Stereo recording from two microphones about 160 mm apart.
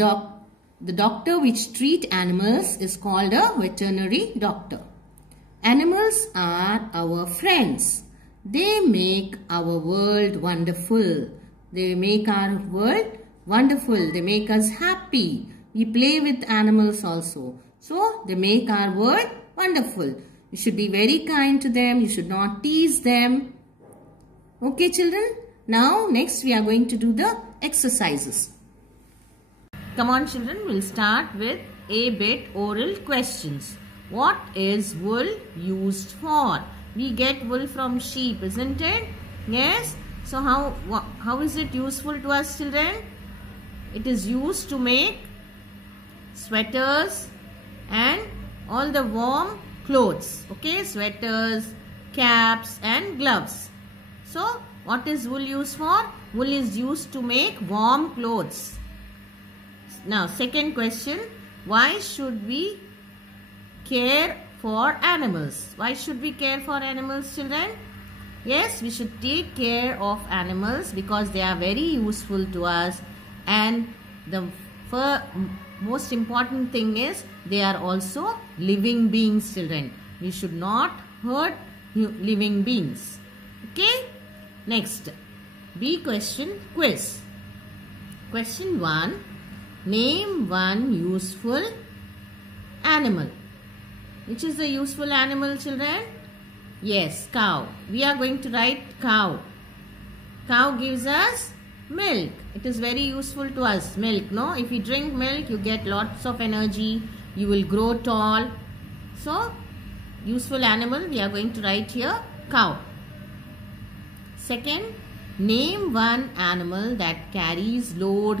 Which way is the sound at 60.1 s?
30° right (ahead or behind).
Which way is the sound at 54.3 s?
30° right (ahead or behind).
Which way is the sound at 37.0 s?
30° right (ahead or behind).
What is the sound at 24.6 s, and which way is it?
A woman's voice, 70° right (ahead or behind).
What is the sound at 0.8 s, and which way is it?
A woman's voice, 70° right (ahead or behind).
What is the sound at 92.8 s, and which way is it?
Speech, 30° right (ahead or behind).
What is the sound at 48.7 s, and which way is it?
Speech, 30° right (ahead or behind).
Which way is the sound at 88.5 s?
35° right (ahead or behind).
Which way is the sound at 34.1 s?
30° right (ahead or behind).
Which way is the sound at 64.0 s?
30° right (ahead or behind).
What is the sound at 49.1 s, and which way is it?
Speech, centre (ahead or behind).